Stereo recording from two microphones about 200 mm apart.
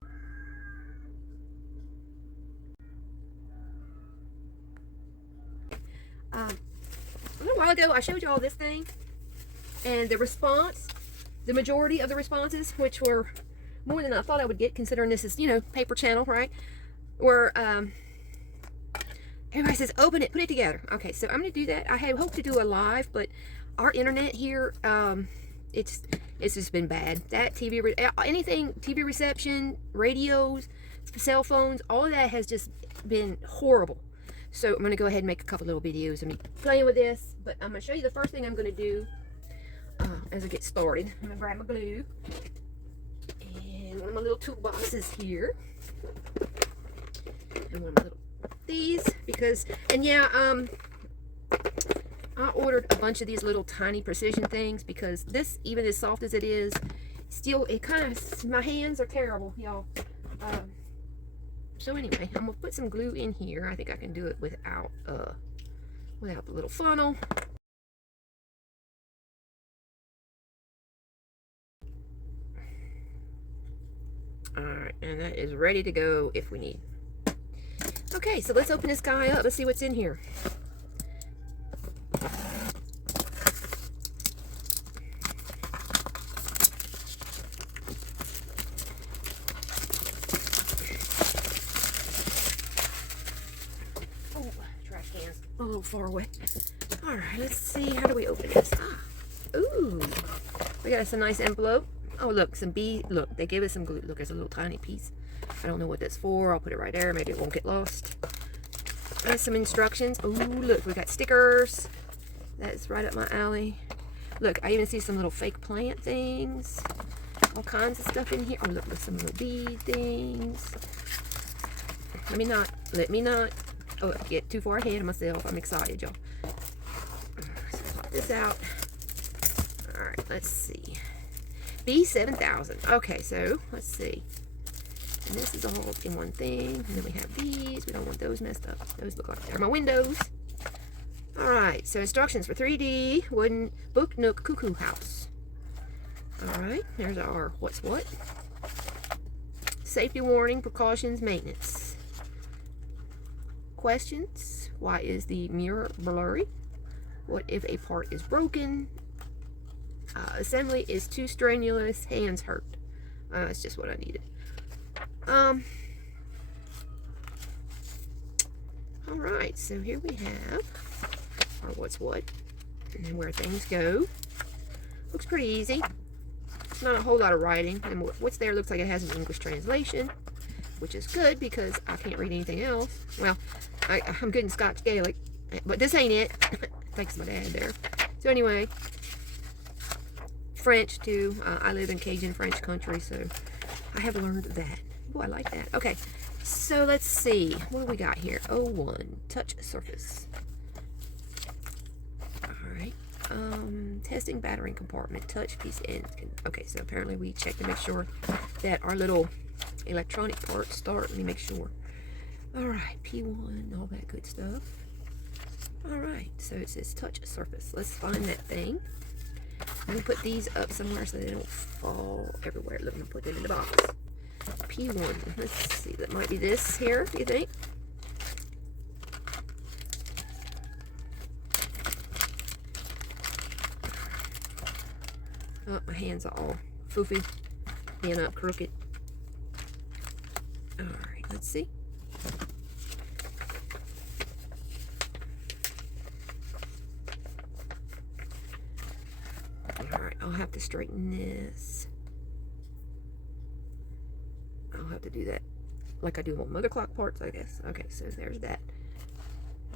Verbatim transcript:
Um, a little while ago, I showed you all this thing, and the response, the majority of the responses, which were more than I thought I would get, considering this is, you know, paper channel, right? Were, um, everybody says, open it, put it together. Okay, so I'm going to do that. I had hoped to do a live, but our internet here, um, it's, it's just been bad. That T V, anything, T V reception, radios, cell phones, all of that has just been horrible. So I'm going to go ahead and make a couple little videos of me playing with this. But I'm going to show you the first thing I'm going to do uh, as I get started. I'm going to grab my glue and one of my little toolboxes here. And one of my little these. Because, and yeah, um, I ordered a bunch of these little tiny precision things because this, even as soft as it is, still, it kind of, my hands are terrible, y'all. Um, So anyway, I'm gonna put some glue in here. I think I can do it without uh without the little funnel. Alright, and that is ready to go if we need. Okay, so let's open this guy up. Let's see what's in here. A little far away. All right, let's see. How do we open this? Ah, ooh, we got us a nice envelope. Oh, look, some bee. Look, they gave us some glue. Look, there's a little tiny piece. I don't know what that's for. I'll put it right there. Maybe it won't get lost. There's some instructions. Ooh, look, we got stickers. That's right up my alley. Look, I even see some little fake plant things. All kinds of stuff in here. Oh, look, there's some little bead things. Let me not. Let me not. Oh, get too far ahead of myself. I'm excited, y'all. Let's pop this out. All right, let's see. B seven thousand. Okay, so let's see. And this is all in one thing. And then we have these. We don't want those messed up. Those look like they're my windows. All right, so instructions for three D wooden book nook cuckoo house. All right, there's our what's what. Safety warning, precautions, maintenance. Questions. Why is the mirror blurry? What if a part is broken? Uh, assembly is too strenuous. Hands hurt. Uh, that's just what I needed. Um. All right. So here we have our what's what and where things go. Looks pretty easy. Not a whole lot of writing. And what's there looks like it has an English translation, which is good because I can't read anything else. Well, I, I'm good in Scotch Gaelic, but this ain't it. Thanks to my dad there. So anyway, French too. Uh, I live in Cajun French country, so I have learned that. Oh, I like that. Okay, so let's see. What do we got here? oh one, touch surface. All right. Um, testing battering compartment, touch piece ends. Okay, so apparently we check to make sure that our little electronic parts start. Let me make sure. All right, P one, all that good stuff. All right, so it says touch surface. Let's find that thing. I'm gonna put these up somewhere so they don't fall everywhere. Look, I'm gonna put them in the box. P one, let's see, that might be this here, do you think? Oh, my hands are all foofy, being up crooked. All right, let's see. All right, I'll have to straighten this. I'll have to do that like I do on mother clock parts, I guess. Okay, so there's that.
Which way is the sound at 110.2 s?
35° left (ahead or behind).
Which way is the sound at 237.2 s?
25° left (ahead or behind).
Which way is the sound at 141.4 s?
55° left (ahead or behind).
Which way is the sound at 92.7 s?
50° left (ahead or behind).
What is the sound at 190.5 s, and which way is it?
Speech, 55° left (ahead or behind).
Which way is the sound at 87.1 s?
30° left (ahead or behind).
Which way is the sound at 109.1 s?
45° left (ahead or behind).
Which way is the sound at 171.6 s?
55° left (ahead or behind).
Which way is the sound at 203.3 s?
55° left (ahead or behind).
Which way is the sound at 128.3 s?
60° left (ahead or behind).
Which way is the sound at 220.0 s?
60° left (ahead or behind).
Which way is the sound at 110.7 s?
55° left (ahead or behind).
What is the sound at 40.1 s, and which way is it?
Speech, 55° left (ahead or behind).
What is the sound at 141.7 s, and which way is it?
Speech, 55° left (ahead or behind).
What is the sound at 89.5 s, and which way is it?
Crumpling, 25° left (ahead or behind).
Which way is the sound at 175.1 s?
60° left (ahead or behind).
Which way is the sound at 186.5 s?
55° left (ahead or behind).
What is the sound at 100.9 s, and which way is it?
Speech, 60° left (ahead or behind).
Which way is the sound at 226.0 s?
55° left (ahead or behind).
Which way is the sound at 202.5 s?
55° left (ahead or behind).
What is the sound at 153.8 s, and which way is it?
Speech, 60° left (ahead or behind).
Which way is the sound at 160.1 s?
60° left (ahead or behind).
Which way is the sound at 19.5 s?
55° left (ahead or behind).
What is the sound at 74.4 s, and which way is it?
Speech, 60° left (ahead or behind).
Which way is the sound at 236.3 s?
60° left (ahead or behind).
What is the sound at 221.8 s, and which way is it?
Speech, 65° left (ahead or behind).